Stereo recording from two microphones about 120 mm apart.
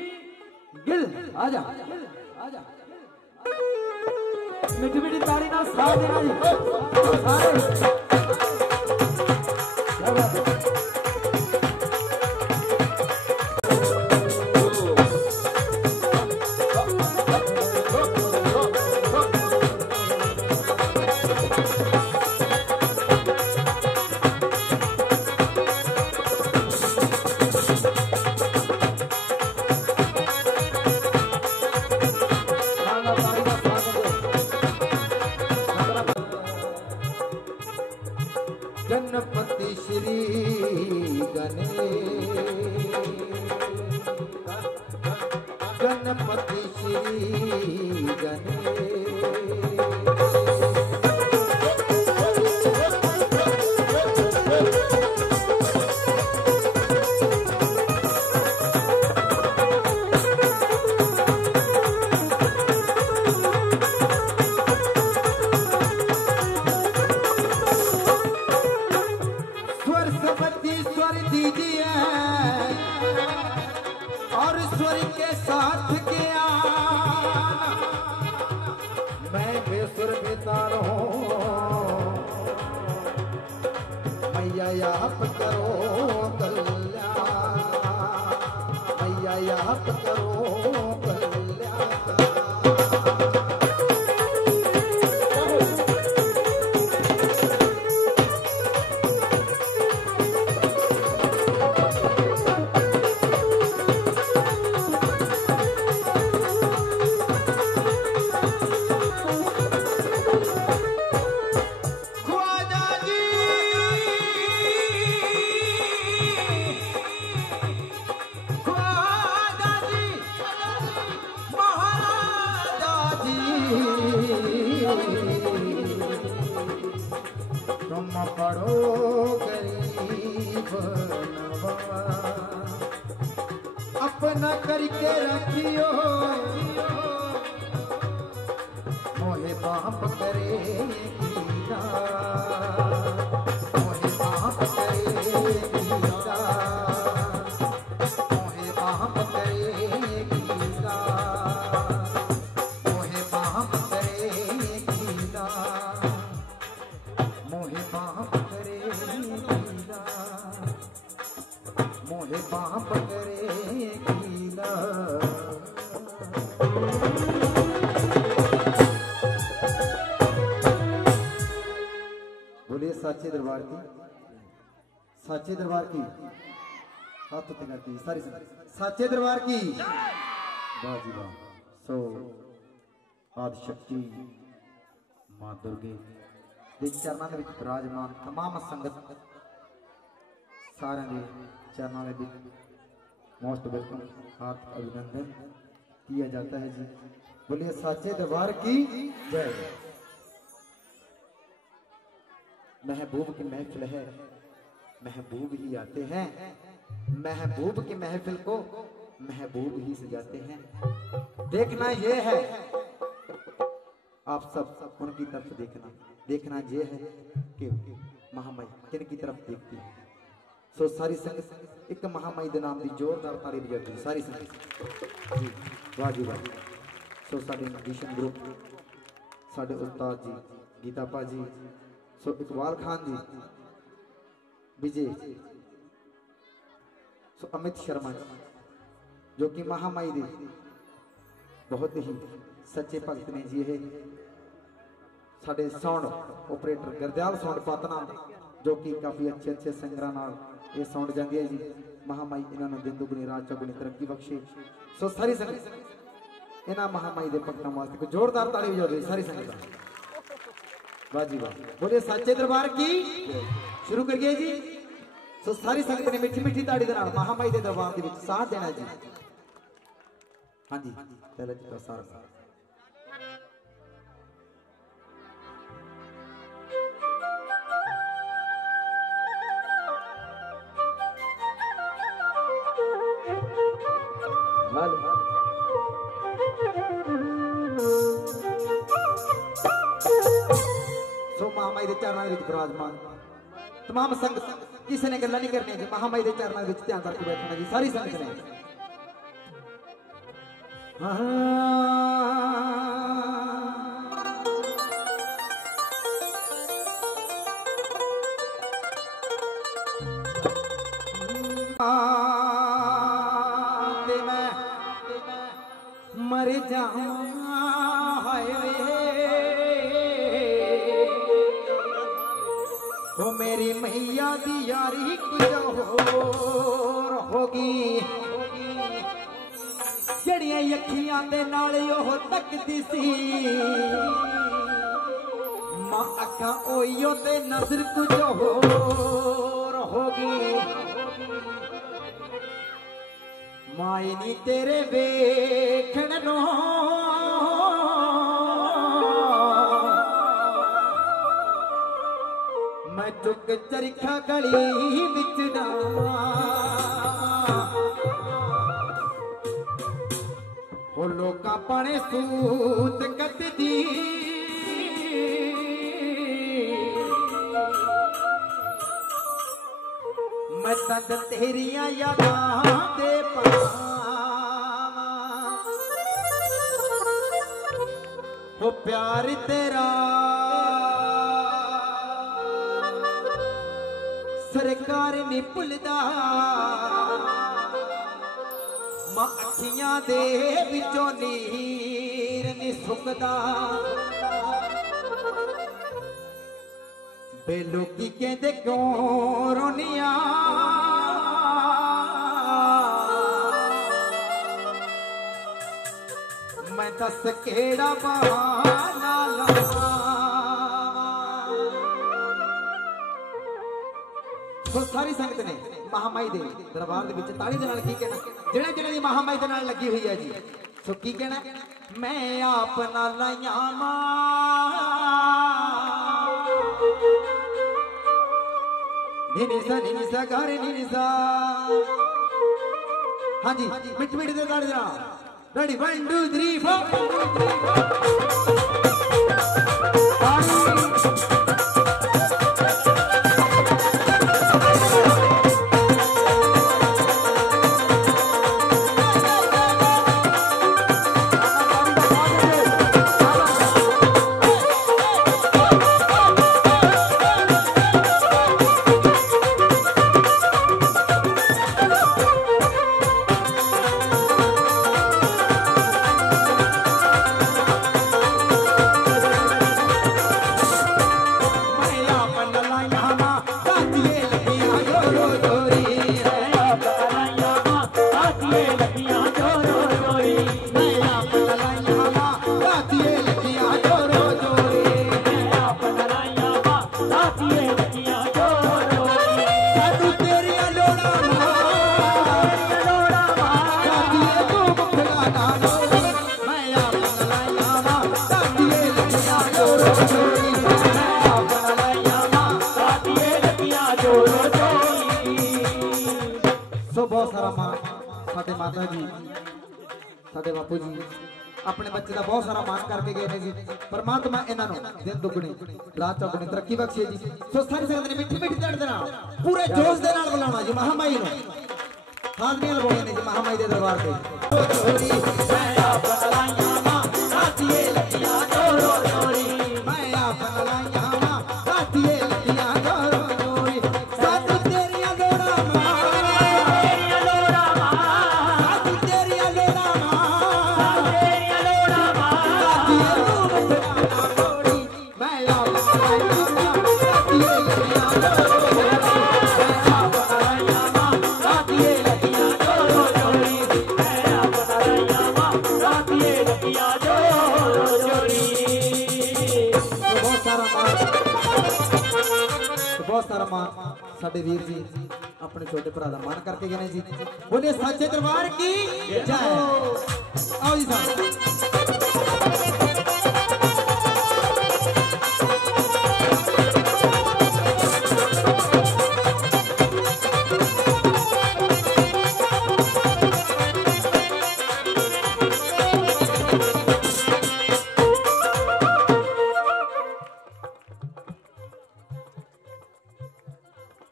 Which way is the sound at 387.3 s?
10° left (ahead or behind).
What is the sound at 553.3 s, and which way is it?
Music, 20° right (ahead or behind).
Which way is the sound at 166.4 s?
5° left (ahead or behind).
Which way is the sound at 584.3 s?
Centre (ahead or behind).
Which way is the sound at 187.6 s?
5° right (ahead or behind).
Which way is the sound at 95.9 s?
20° right (ahead or behind).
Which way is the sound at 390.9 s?
Centre (ahead or behind).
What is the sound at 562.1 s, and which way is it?
Music, centre (ahead or behind).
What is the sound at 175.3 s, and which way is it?
Speech, 25° right (ahead or behind).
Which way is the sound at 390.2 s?
60° left (ahead or behind).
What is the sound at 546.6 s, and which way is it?
Music, 10° left (ahead or behind).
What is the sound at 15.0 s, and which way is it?
Music, 10° left (ahead or behind).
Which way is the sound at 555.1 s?
20° right (ahead or behind).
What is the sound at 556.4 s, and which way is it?
Music, 10° left (ahead or behind).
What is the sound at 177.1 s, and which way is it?
Speech, 25° right (ahead or behind).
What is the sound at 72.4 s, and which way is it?
Music, 50° left (ahead or behind).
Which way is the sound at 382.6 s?
5° left (ahead or behind).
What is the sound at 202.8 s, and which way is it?
A man's voice, 45° left (ahead or behind).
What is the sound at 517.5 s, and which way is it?
A man's voice, 5° left (ahead or behind).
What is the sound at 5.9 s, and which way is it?
Speech, 15° left (ahead or behind).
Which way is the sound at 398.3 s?
60° left (ahead or behind).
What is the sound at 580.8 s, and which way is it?
Music, 25° right (ahead or behind).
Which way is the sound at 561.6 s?
Centre (ahead or behind).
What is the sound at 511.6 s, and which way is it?
Speech, 5° left (ahead or behind).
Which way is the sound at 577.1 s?
Centre (ahead or behind).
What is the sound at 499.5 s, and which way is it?
A man's voice, 5° left (ahead or behind).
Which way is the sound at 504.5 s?
5° left (ahead or behind).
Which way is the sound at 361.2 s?
55° left (ahead or behind).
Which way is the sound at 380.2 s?
5° left (ahead or behind).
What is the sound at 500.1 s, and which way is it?
Music, 5° left (ahead or behind).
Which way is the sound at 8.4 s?
20° right (ahead or behind).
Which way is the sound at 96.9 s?
30° right (ahead or behind).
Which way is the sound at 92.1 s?
35° right (ahead or behind).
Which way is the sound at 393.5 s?
25° right (ahead or behind).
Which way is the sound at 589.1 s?
Centre (ahead or behind).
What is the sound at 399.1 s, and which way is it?
Music, centre (ahead or behind).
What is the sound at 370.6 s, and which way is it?
Music, 15° left (ahead or behind).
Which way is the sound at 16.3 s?
20° right (ahead or behind).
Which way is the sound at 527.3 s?
Centre (ahead or behind).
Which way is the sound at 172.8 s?
25° right (ahead or behind).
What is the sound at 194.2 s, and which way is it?
A man's voice, 45° left (ahead or behind).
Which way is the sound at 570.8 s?
Centre (ahead or behind).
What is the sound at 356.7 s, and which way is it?
Music, 15° left (ahead or behind).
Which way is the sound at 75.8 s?
50° left (ahead or behind).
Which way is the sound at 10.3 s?
25° right (ahead or behind).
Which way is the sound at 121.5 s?
10° right (ahead or behind).